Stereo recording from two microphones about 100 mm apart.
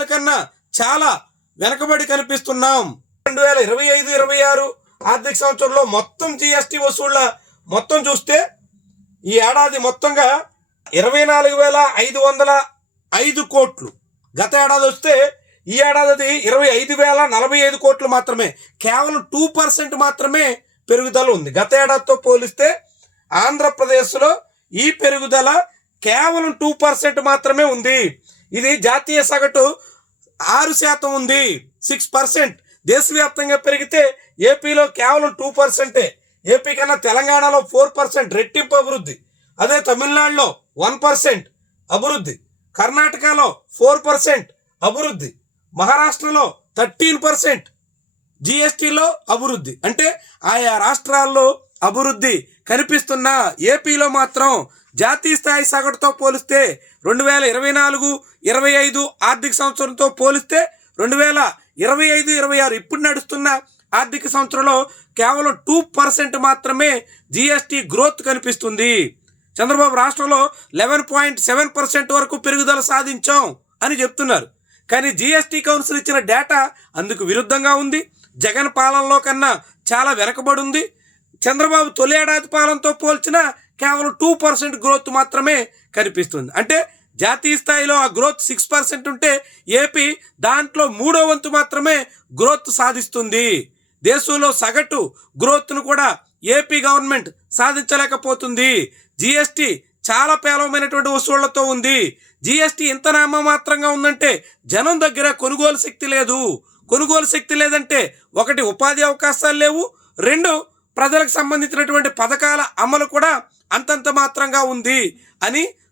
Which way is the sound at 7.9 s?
60° left (ahead or behind).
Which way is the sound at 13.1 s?
55° left (ahead or behind).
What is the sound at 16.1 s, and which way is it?
A man's voice, 40° left (ahead or behind).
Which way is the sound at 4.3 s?
25° left (ahead or behind).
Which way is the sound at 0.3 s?
40° left (ahead or behind).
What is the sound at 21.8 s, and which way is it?
A man's voice, 15° left (ahead or behind).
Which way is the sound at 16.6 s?
25° left (ahead or behind).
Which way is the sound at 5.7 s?
25° left (ahead or behind).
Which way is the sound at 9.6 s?
55° left (ahead or behind).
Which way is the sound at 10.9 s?
25° left (ahead or behind).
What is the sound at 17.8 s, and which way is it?
Speech, 40° left (ahead or behind).